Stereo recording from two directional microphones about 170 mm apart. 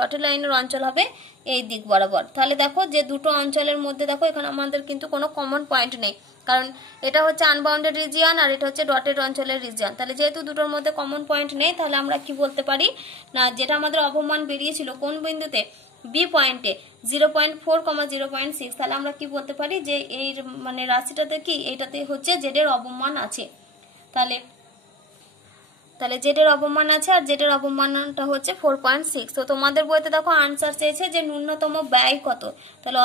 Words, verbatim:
Dotted লাইনের অঞ্চল হবে এই দিক বরাবর। তাহলে দেখো যে দুটো অঞ্চলের মধ্যে দেখো এখানে আমাদের কিন্তু কোনো কমন পয়েন্ট নেই, কারণ এটা হচ্ছে আনবাউন্ডেড রিজিয়ন আর এটা হচ্ছে ডটেড অঞ্চলের রিজিয়ন। তাহলে যেহেতু দুটোর মধ্যে কমন পয়েন্ট নেই, তাহলে আমরা কি বলতে পারি না যেটা আমাদের অবমান বেরিয়েছিল কোন বিন্দুতে, বি পয়েন্টে জিরো পয়েন্ট ফোর কমা জিরো পয়েন্ট সিক্স, তাহলে আমরা কি বলতে পারি যে এই মানে রাশিটাতে কি এটাতে হচ্ছে জেড এর অবমান আছে। তাহলে তাহলে জেড এর অবমান আছে আর জেড এর অবমানটা হচ্ছে ফোর পয়েন্ট সিক্স। তো তোমাদের বইতে দেখো আনসার চেয়েছে যে ন্যূনতম ব্যয় কত, তাহলে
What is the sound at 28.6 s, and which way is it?
A woman's voice, 25° right (ahead or behind).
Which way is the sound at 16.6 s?
35° right (ahead or behind).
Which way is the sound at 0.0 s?
30° right (ahead or behind).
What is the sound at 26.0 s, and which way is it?
A woman's voice, 35° right (ahead or behind).